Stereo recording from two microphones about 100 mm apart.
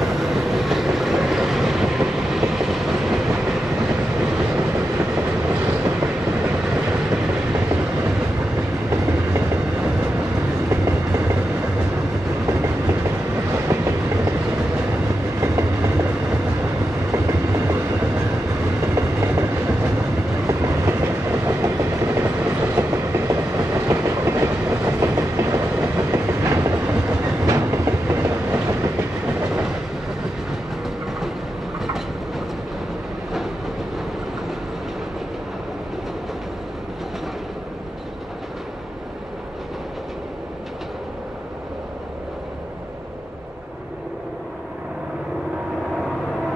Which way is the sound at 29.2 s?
5° right (ahead or behind).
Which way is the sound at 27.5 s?
30° right (ahead or behind).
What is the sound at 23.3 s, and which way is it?
Train, 30° right (ahead or behind).